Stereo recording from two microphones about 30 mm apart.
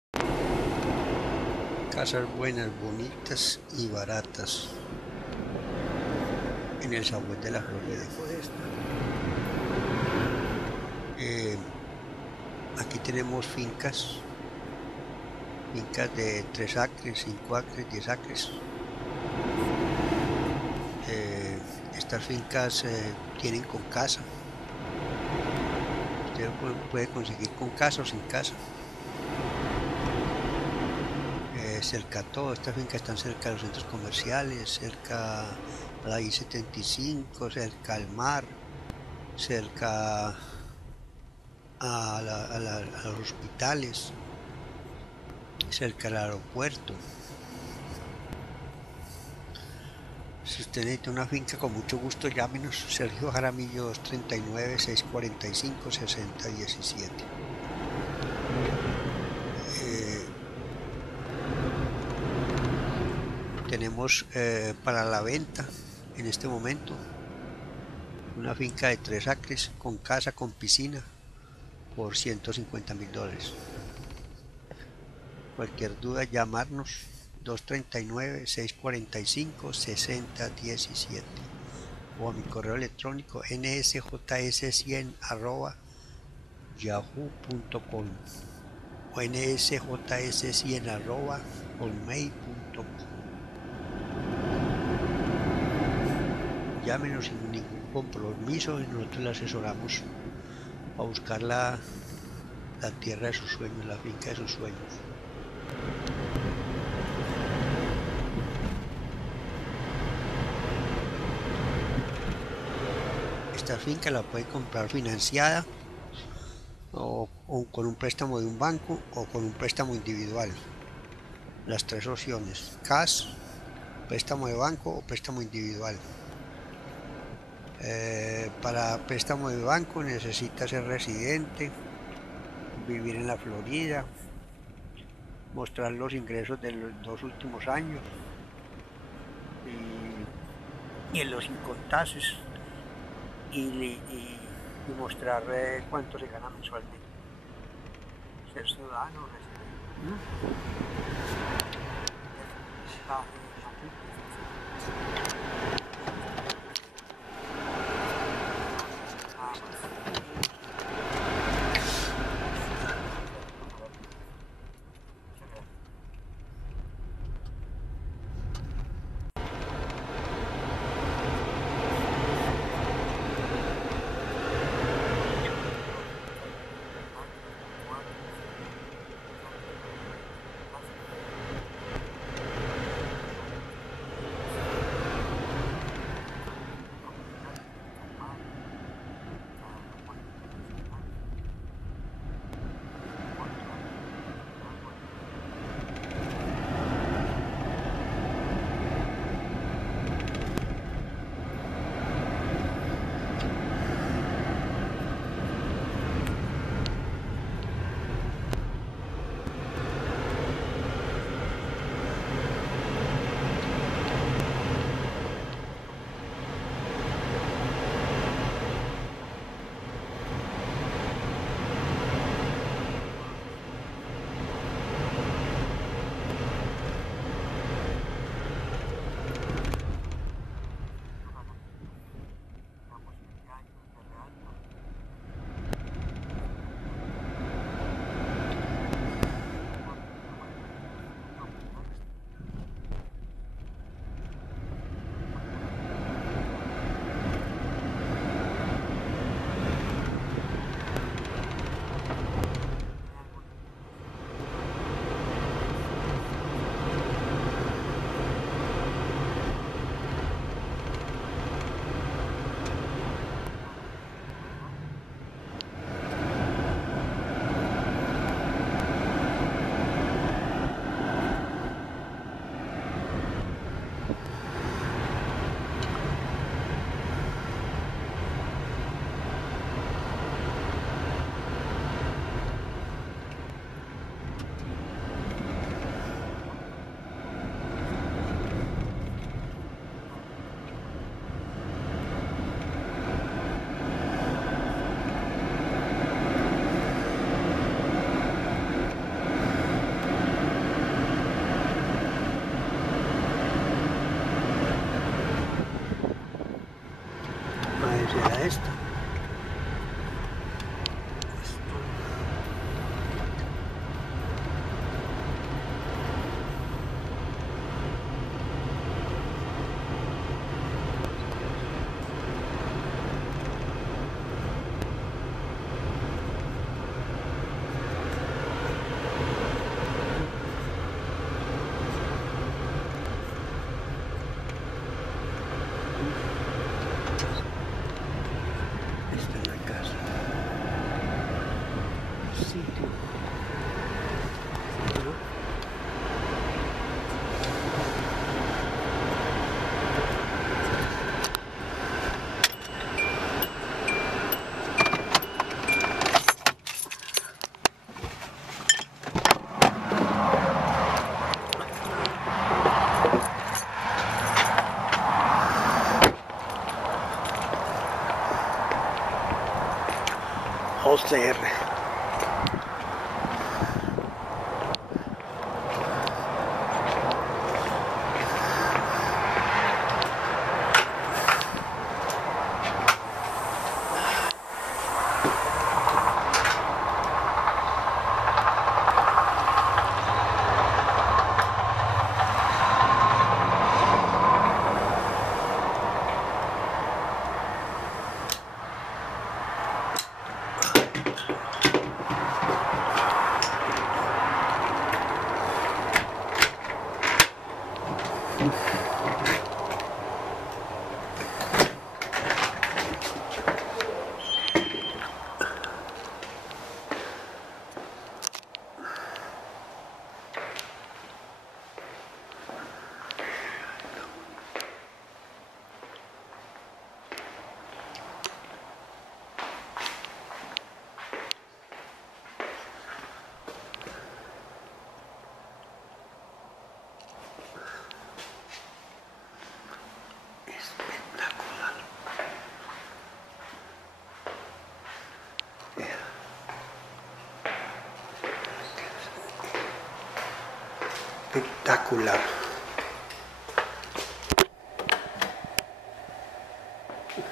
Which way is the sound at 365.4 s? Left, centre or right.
Centre.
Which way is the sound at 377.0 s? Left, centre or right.
Centre.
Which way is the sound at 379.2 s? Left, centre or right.
Centre.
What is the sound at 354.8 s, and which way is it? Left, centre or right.
Vehicle, centre.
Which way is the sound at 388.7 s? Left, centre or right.
Centre.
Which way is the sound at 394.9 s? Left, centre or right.
Left.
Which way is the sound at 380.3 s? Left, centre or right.
Centre.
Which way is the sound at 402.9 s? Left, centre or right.
Centre.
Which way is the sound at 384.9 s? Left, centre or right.
Centre.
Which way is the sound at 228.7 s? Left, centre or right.
Centre.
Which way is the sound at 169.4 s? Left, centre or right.
Centre.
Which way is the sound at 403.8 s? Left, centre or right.
Centre.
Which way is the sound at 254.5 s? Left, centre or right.
Centre.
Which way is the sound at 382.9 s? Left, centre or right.
Left.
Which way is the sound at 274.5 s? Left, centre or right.
Centre.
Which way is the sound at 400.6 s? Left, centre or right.
Left.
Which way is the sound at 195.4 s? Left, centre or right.
Left.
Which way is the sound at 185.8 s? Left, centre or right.
Centre.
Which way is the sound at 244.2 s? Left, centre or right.
Centre.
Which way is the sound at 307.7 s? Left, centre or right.
Centre.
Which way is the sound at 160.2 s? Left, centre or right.
Centre.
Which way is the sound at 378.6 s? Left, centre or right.
Left.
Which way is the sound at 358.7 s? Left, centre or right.
Centre.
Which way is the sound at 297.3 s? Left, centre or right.
Left.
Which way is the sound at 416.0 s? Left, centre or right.
Centre.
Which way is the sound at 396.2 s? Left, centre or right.
Centre.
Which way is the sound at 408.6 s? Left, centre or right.
Left.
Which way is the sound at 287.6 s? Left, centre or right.
Centre.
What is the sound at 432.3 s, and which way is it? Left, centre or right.
Walk, centre.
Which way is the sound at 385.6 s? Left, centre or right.
Centre.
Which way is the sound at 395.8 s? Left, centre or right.
Centre.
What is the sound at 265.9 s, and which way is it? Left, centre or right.
Vehicle, centre.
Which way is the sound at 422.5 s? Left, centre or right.
Centre.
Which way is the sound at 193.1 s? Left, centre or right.
Left.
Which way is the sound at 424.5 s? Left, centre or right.
Left.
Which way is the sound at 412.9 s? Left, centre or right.
Centre.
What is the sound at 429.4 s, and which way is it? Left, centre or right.
Walk, centre.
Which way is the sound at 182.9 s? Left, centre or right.
Centre.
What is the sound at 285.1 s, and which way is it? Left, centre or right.
Train, left.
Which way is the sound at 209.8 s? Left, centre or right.
Centre.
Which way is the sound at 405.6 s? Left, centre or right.
Centre.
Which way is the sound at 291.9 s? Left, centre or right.
Centre.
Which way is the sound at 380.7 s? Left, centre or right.
Left.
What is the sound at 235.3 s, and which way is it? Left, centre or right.
Vehicle, left.